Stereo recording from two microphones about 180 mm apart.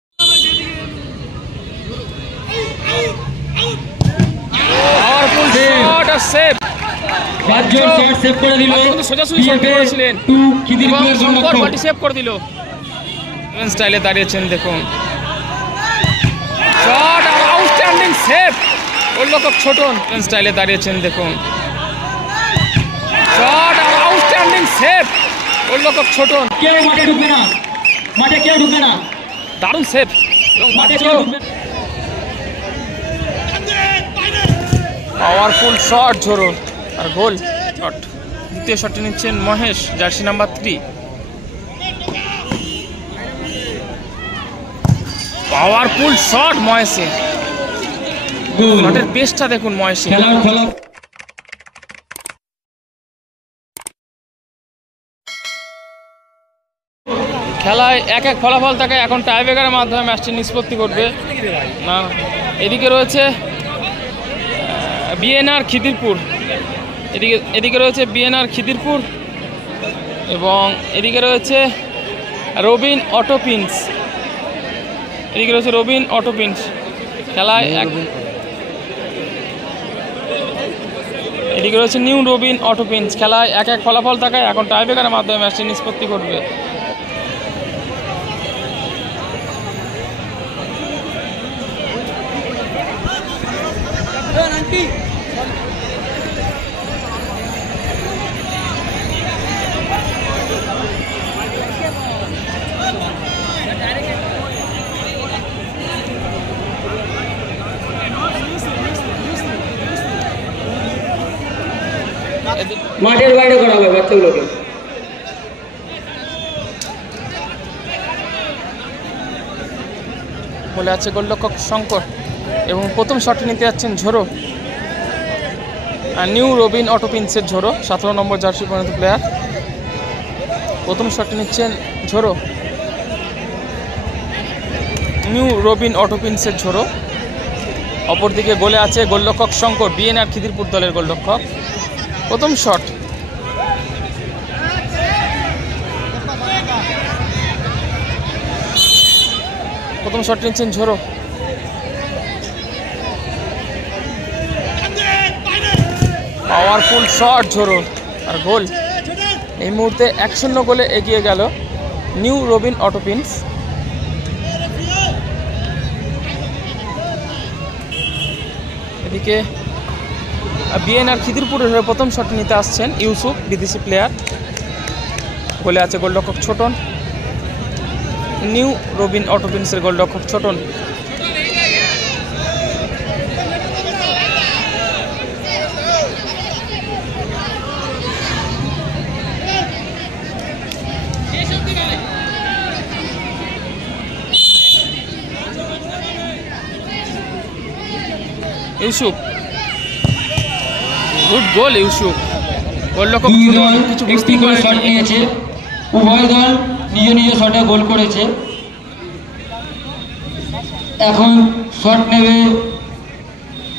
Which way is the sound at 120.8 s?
10° left (ahead or behind).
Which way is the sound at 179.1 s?
10° left (ahead or behind).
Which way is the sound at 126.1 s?
10° left (ahead or behind).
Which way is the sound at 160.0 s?
15° left (ahead or behind).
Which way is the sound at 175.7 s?
10° left (ahead or behind).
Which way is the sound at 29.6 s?
5° left (ahead or behind).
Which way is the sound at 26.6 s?
90° left.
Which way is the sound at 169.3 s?
5° left (ahead or behind).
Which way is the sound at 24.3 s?
5° left (ahead or behind).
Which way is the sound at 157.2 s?
10° left (ahead or behind).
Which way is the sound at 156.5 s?
5° left (ahead or behind).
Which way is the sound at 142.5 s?
15° left (ahead or behind).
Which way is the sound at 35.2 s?
5° left (ahead or behind).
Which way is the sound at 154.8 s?
70° left (ahead or behind).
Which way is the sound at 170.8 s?
10° left (ahead or behind).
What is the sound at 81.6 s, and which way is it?
A man's voice, 10° left (ahead or behind).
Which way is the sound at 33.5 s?
70° left (ahead or behind).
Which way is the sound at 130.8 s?
15° left (ahead or behind).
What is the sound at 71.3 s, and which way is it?
A man's voice, 10° left (ahead or behind).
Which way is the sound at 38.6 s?
10° left (ahead or behind).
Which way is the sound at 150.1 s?
10° left (ahead or behind).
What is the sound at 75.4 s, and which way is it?
Speech, 5° left (ahead or behind).